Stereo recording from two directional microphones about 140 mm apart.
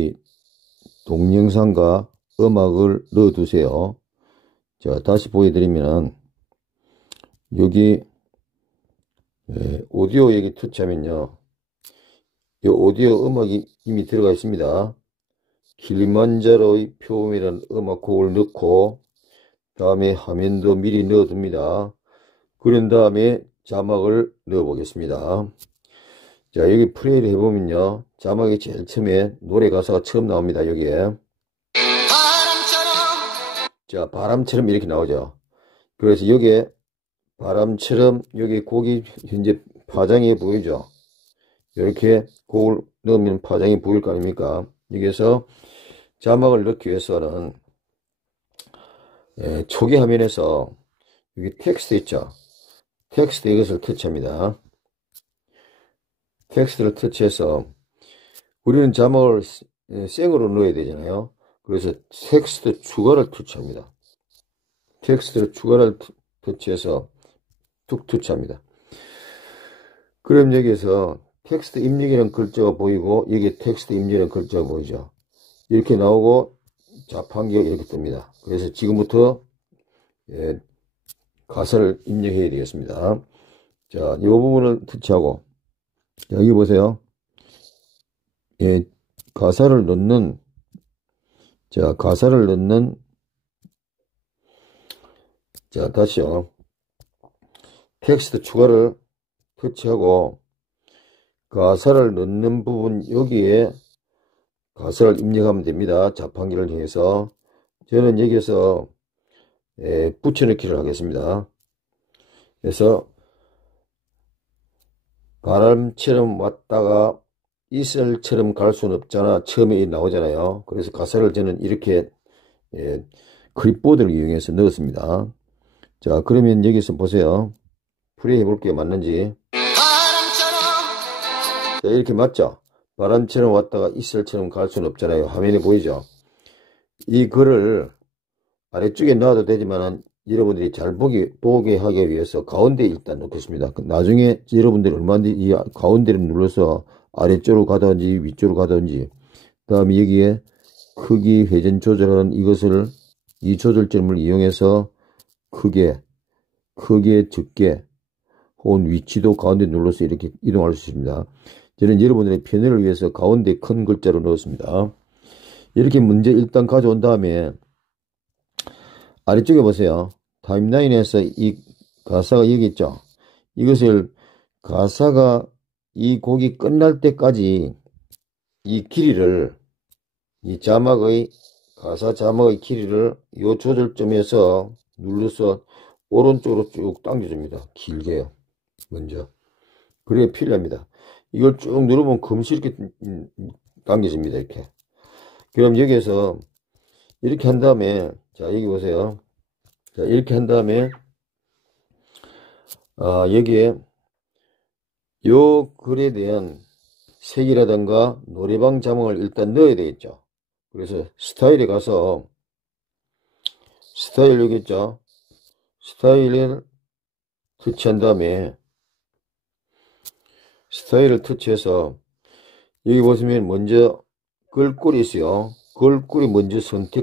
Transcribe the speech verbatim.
동영상과 음악을 넣어두세요. 자, 다시 보여드리면 여기 예, 오디오 여기 터치하면요, 이 오디오 음악이 이미 들어가 있습니다. 킬리만자로의 표음이라는 음악곡을 넣고 다음에 화면도 미리 넣어둡니다. 그런 다음에 자막을 넣어 보겠습니다. 자, 여기 플레이를 해보면요, 자막이 제일 처음에 노래 가사가 처음 나옵니다. 여기에 바람처럼, 자, 바람처럼 이렇게 나오죠. 그래서 여기에 바람처럼 여기 곡이 현재 파장이 보이죠. 이렇게 곡을 넣으면 파장이 보일 거 아닙니까? 여기에서 자막을 넣기 위해서는 예, 초기 화면에서 여기 텍스트 있죠. 텍스트 이것을 터치합니다. 텍스트를 터치해서 우리는 자막을 생으로 넣어야 되잖아요. 그래서 텍스트 추가를 터치합니다. 텍스트를 추가를 터치해서 툭 터치합니다. 그럼 여기에서 텍스트 입력이라는 글자가 보이고 여기에 텍스트 입력이라는 글자가 보이죠. 이렇게 나오고 자판기가 이렇게 뜹니다. 그래서 지금부터 예, 가사를 입력해야 되겠습니다. 자, 이 부분을 터치하고, 자, 여기 보세요. 예, 가사를 넣는, 자, 가사를 넣는, 자, 다시요. 텍스트 추가를 터치하고, 가사를 넣는 부분, 여기에 가사를 입력하면 됩니다. 자판기를 통해서. 저는 여기에서 예, 붙여넣기를 하겠습니다. 그래서 바람처럼 왔다가 이슬처럼 갈 수는 없잖아. 처음에 나오잖아요. 그래서 가사를 저는 이렇게 예, 클립보드를 이용해서 넣었습니다. 자, 그러면 여기서 보세요. 플레이 해볼게요. 맞는지. 바람처럼. 자, 이렇게 맞죠? 바람처럼 왔다가 이슬처럼 갈 수는 없잖아요. 화면에 보이죠? 이 글을 아래쪽에 놔도 되지만 여러분들이 잘 보기, 보게 하기 위해서 가운데 일단 넣겠습니다. 나중에 여러분들이 얼마든지 이 가운데를 눌러서 아래쪽으로 가든지 위쪽으로 가든지, 그 다음에 여기에 크기 회전 조절하는 이것을, 이 조절점을 이용해서 크게, 크게, 적게, 혹은 위치도 가운데 눌러서 이렇게 이동할 수 있습니다. 저는 여러분들의 편의를 위해서 가운데 큰 글자로 넣었습니다. 이렇게 문제 일단 가져온 다음에 아래쪽에 보세요. 타임라인에서 이 가사가 여기 있죠. 이것을 가사가 이 곡이 끝날 때까지 이 길이를, 이 자막의, 가사 자막의 길이를 이 조절점에서 눌러서 오른쪽으로 쭉 당겨줍니다. 길게요. 먼저. 그래야 필요합니다. 이걸 쭉 누르면 금시 이렇게 당겨집니다. 이렇게. 그럼 여기에서 이렇게 한 다음에, 자, 여기 보세요. 자, 이렇게 한 다음에, 아, 여기에 요 글에 대한 색이라든가 노래방 자막을 일단 넣어야 되겠죠. 그래서 스타일에 가서, 스타일 여기 있죠. 스타일을 터치한 다음에, 스타일을 터치해서, 여기 보시면 먼저 글꼴이 있어요. 글꼴이 먼저 선택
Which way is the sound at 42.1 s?
30° right (ahead or behind).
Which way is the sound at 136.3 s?
30° right (ahead or behind).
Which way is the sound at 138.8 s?
30° right (ahead or behind).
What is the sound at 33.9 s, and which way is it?
Speech, 30° right (ahead or behind).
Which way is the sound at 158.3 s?
25° right (ahead or behind).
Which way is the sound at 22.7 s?
30° right (ahead or behind).